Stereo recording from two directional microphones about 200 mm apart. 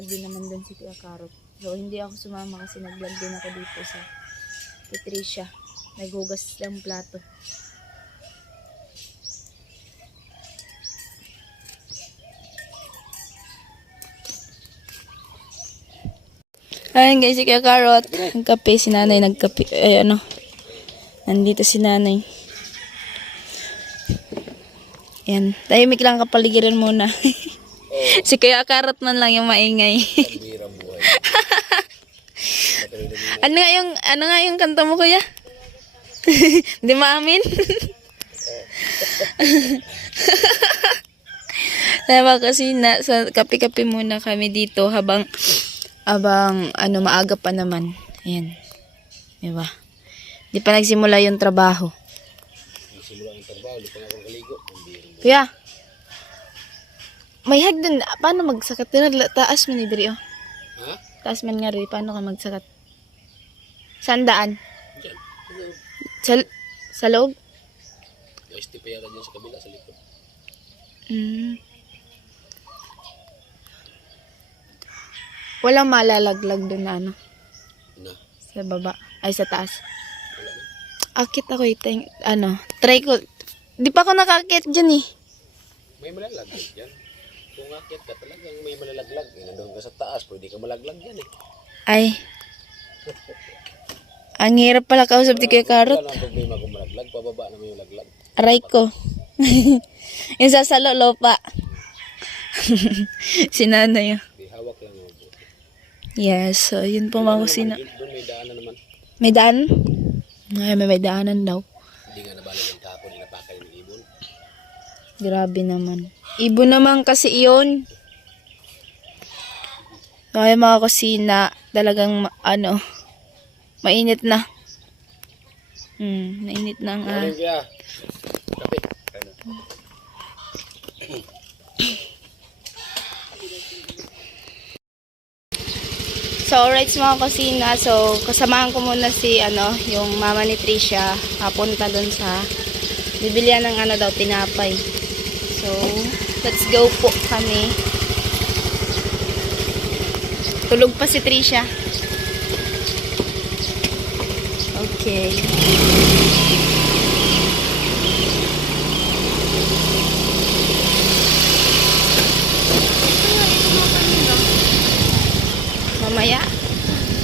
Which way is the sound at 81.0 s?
20° right (ahead or behind).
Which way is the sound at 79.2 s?
10° right (ahead or behind).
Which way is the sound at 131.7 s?
30° left (ahead or behind).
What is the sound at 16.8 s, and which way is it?
A woman's voice, 10° left (ahead or behind).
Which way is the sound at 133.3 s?
30° left (ahead or behind).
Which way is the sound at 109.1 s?
35° left (ahead or behind).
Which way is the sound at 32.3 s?
5° right (ahead or behind).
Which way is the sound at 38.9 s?
20° right (ahead or behind).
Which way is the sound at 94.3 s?
5° left (ahead or behind).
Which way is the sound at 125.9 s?
Centre (ahead or behind).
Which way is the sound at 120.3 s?
10° left (ahead or behind).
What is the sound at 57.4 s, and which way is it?
Speech, 10° right (ahead or behind).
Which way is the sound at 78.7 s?
30° right (ahead or behind).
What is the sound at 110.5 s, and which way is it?
Speech, 10° left (ahead or behind).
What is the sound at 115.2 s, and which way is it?
Speech, 35° left (ahead or behind).